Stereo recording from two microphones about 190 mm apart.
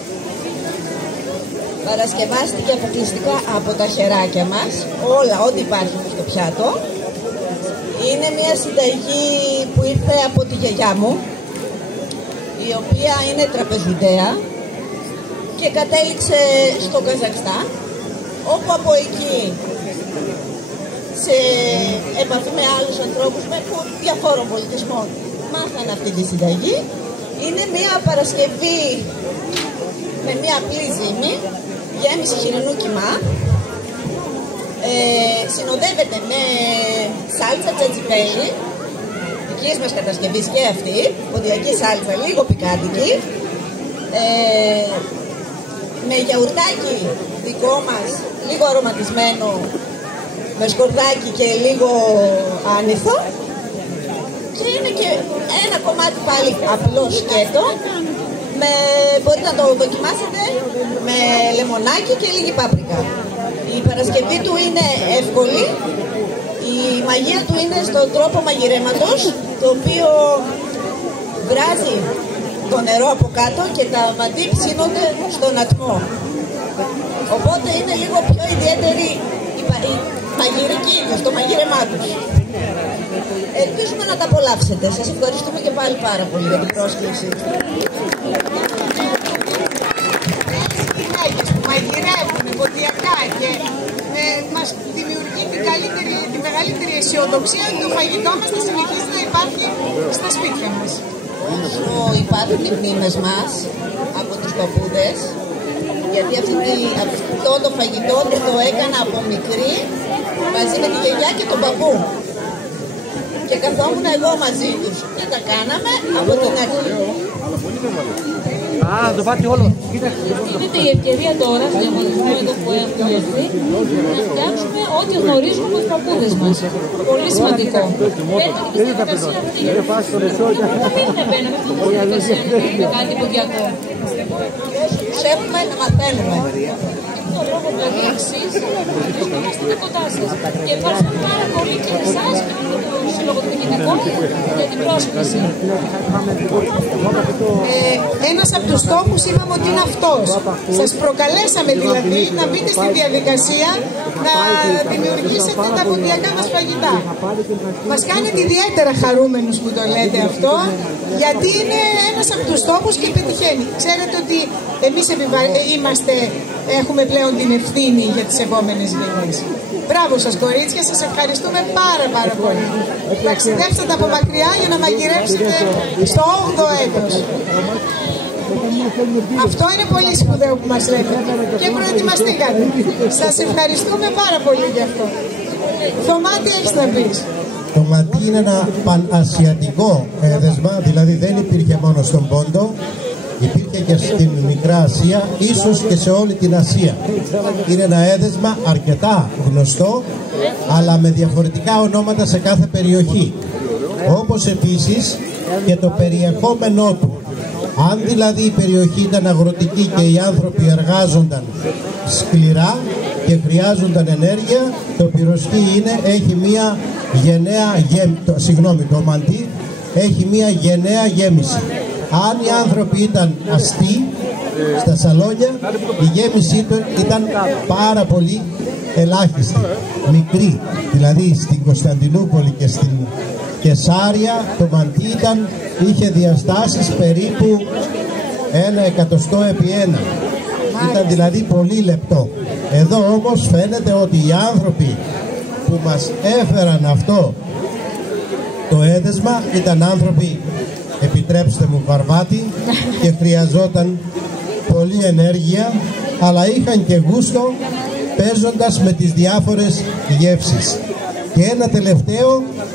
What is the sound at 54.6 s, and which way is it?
Speech, 20° left (ahead or behind).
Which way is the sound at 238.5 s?
20° left (ahead or behind).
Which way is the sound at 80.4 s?
20° left (ahead or behind).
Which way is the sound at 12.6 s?
20° left (ahead or behind).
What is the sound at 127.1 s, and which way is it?
A woman's voice, 20° left (ahead or behind).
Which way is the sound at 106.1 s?
20° left (ahead or behind).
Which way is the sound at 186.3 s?
20° left (ahead or behind).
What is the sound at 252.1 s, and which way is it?
A man's voice, 20° left (ahead or behind).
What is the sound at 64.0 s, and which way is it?
Speech, 20° left (ahead or behind).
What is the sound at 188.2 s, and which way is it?
A man's voice, 20° left (ahead or behind).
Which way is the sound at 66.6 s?
20° left (ahead or behind).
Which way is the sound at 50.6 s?
20° left (ahead or behind).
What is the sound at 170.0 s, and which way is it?
A man's voice, 20° left (ahead or behind).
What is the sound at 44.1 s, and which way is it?
Speech, 20° left (ahead or behind).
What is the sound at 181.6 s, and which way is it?
A man's voice, 20° left (ahead or behind).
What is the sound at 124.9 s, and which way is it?
A woman's voice, 20° left (ahead or behind).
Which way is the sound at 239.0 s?
20° left (ahead or behind).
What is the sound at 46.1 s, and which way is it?
Speech, 20° left (ahead or behind).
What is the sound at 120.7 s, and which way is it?
A woman's voice, 20° left (ahead or behind).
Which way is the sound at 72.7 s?
20° left (ahead or behind).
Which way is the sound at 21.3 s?
20° left (ahead or behind).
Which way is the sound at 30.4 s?
20° left (ahead or behind).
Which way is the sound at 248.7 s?
20° left (ahead or behind).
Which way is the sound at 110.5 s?
20° left (ahead or behind).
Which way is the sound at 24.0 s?
20° left (ahead or behind).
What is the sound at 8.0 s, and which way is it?
Speech, 20° left (ahead or behind).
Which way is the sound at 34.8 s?
20° left (ahead or behind).